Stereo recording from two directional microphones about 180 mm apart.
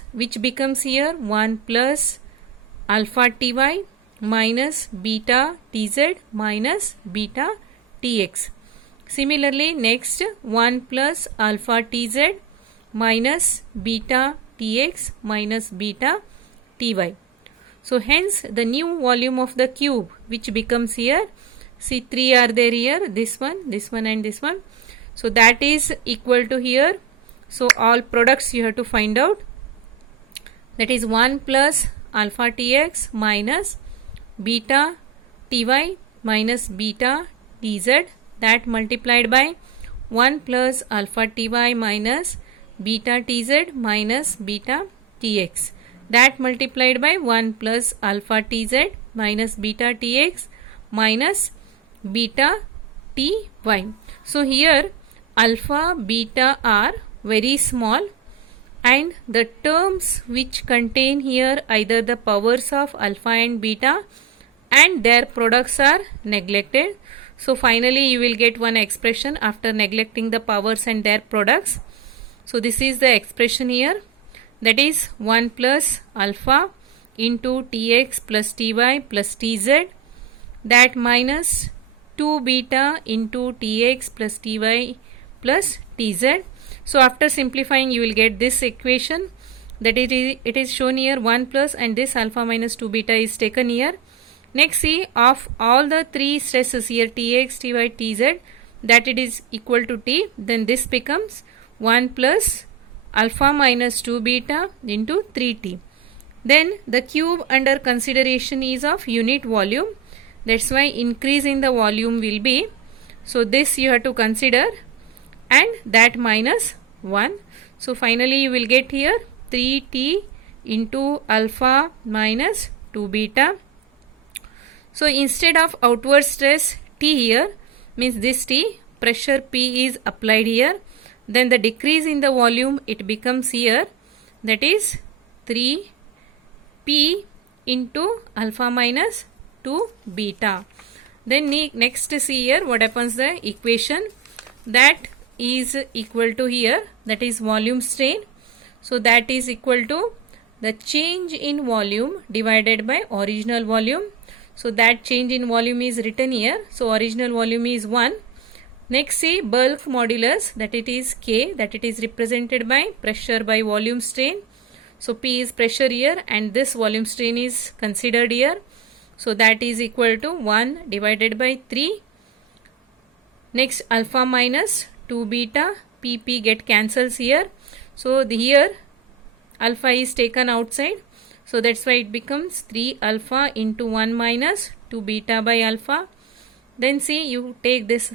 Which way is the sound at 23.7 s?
30° right (ahead or behind).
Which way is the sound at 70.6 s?
35° right (ahead or behind).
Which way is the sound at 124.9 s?
40° right (ahead or behind).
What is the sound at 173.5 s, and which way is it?
A woman's voice, 35° right (ahead or behind).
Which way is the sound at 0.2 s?
30° right (ahead or behind).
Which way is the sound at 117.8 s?
35° right (ahead or behind).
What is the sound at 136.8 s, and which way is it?
Speech, 40° right (ahead or behind).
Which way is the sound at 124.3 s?
35° right (ahead or behind).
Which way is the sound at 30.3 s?
30° right (ahead or behind).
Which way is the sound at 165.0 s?
35° right (ahead or behind).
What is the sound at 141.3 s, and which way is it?
A woman's voice, 40° right (ahead or behind).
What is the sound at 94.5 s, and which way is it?
A woman's voice, 35° right (ahead or behind).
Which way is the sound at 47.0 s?
30° right (ahead or behind).